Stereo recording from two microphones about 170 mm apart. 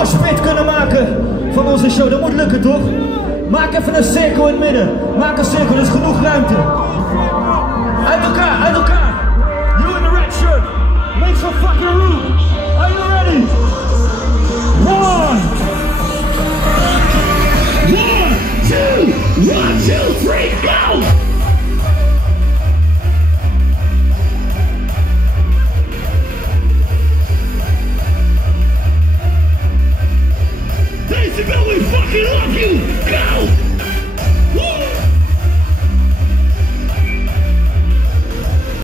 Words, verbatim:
Spit kunnen maken van onze show, dat moet lukken toch? Maak even een cirkel in het midden. Maak een cirkel, er is genoeg ruimte. Uit elkaar, uit elkaar. You in the red shirt. Make some fucking room. Are you ready? One. One, two, one, two, three, go! Decibel, we fucking love you! Go! Woo!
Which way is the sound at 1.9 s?
20° right (ahead or behind).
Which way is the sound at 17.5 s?
70° right (ahead or behind).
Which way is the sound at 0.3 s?
25° right (ahead or behind).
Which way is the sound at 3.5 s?
25° right (ahead or behind).